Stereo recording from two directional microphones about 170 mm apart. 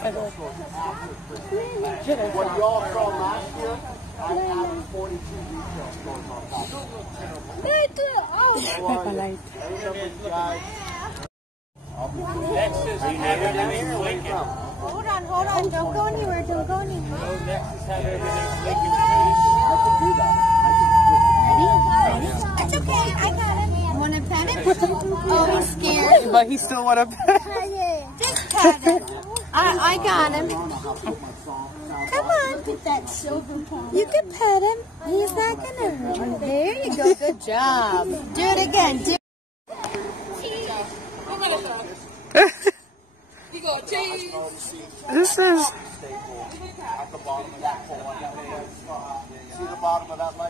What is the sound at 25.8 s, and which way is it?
Music, 30° right (ahead or behind).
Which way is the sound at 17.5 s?
Centre (ahead or behind).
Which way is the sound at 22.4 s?
30° right (ahead or behind).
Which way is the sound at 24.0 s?
30° right (ahead or behind).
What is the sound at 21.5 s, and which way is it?
Vehicle, centre (ahead or behind).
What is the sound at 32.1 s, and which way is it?
A woman's voice, 5° left (ahead or behind).